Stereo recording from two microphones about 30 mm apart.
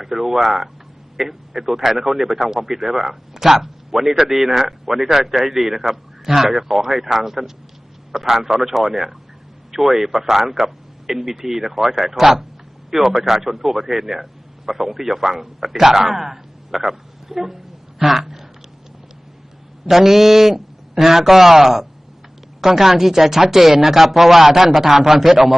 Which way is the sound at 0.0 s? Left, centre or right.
Centre.